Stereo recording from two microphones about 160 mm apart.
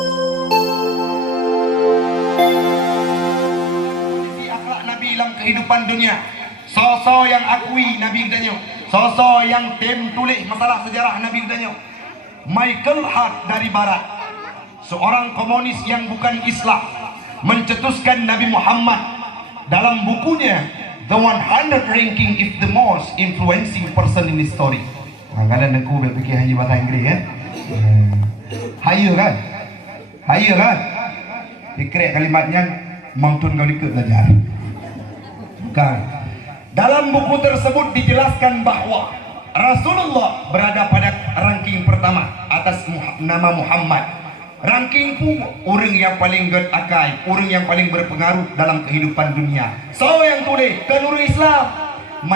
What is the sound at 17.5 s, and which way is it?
A man's voice, 35° right (ahead or behind).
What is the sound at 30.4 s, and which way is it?
A man's voice, 40° right (ahead or behind).